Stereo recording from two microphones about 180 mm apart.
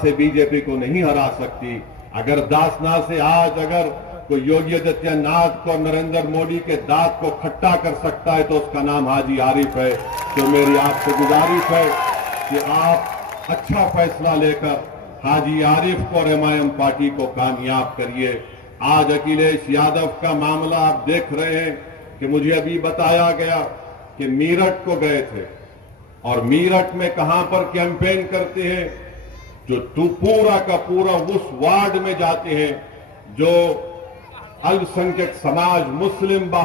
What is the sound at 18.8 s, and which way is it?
A man's voice, 45° left (ahead or behind).